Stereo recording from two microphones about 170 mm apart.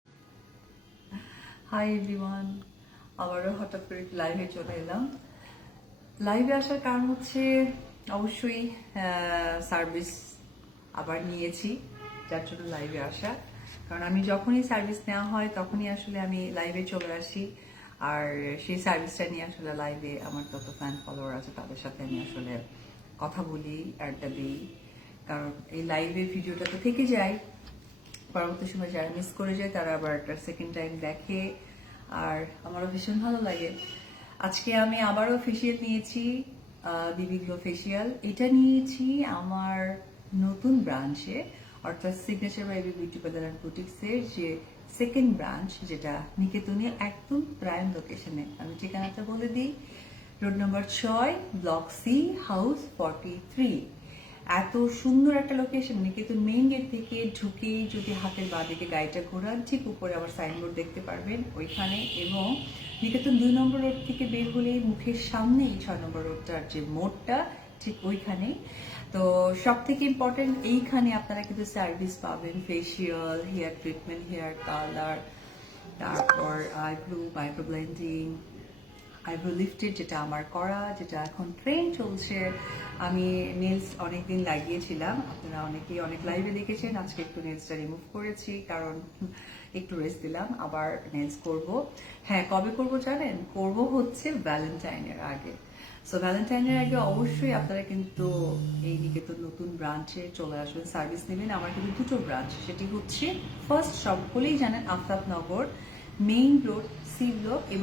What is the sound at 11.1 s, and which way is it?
Speech, 15° left (ahead or behind).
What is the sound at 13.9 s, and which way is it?
Speech, 10° left (ahead or behind).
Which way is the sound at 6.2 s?
10° left (ahead or behind).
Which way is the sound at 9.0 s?
15° left (ahead or behind).